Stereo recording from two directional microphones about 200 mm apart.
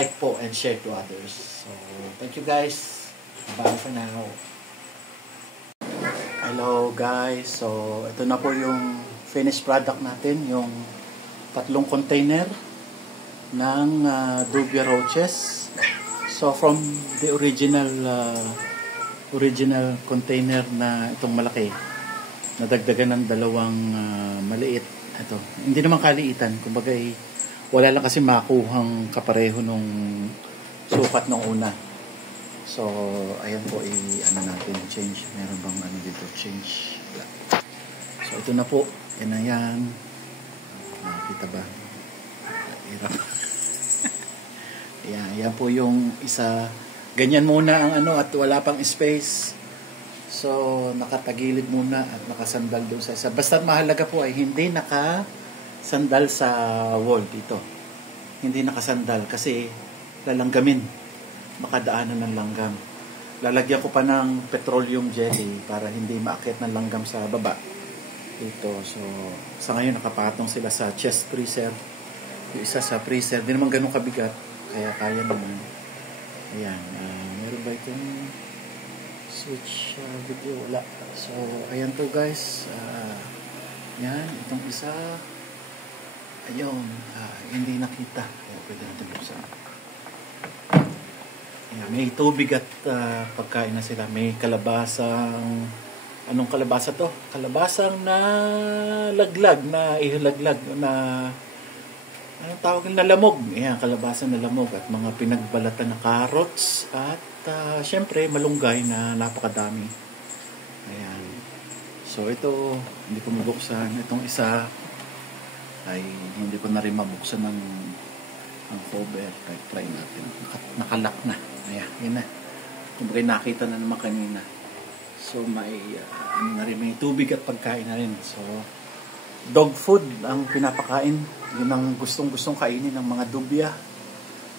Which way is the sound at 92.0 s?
40° right (ahead or behind).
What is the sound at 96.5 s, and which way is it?
A man's voice, 35° right (ahead or behind).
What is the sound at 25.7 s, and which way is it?
Speech, 40° right (ahead or behind).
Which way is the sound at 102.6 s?
40° right (ahead or behind).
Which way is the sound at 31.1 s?
30° right (ahead or behind).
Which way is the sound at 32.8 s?
15° right (ahead or behind).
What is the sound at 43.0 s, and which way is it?
Speech, 40° right (ahead or behind).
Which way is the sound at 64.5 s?
20° right (ahead or behind).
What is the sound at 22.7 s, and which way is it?
Speech, 40° right (ahead or behind).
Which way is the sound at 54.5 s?
40° right (ahead or behind).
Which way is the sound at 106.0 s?
45° right (ahead or behind).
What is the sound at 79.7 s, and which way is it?
Speech, 25° right (ahead or behind).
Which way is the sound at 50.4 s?
45° right (ahead or behind).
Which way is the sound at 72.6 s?
45° right (ahead or behind).